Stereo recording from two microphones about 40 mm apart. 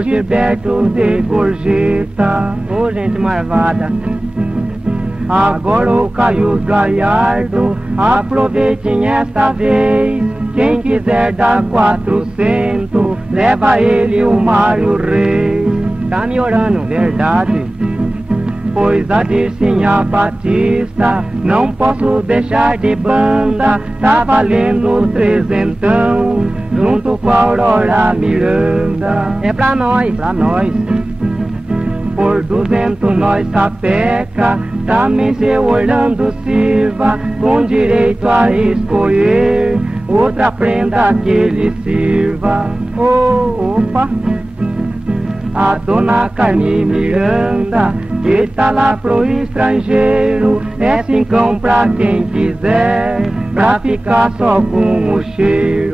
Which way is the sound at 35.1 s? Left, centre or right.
Centre.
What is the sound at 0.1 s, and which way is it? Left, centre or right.
Music, right.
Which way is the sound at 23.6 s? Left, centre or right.
Right.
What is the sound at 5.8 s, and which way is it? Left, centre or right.
Music, right.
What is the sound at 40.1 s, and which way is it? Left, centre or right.
Speech, right.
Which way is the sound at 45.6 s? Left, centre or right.
Right.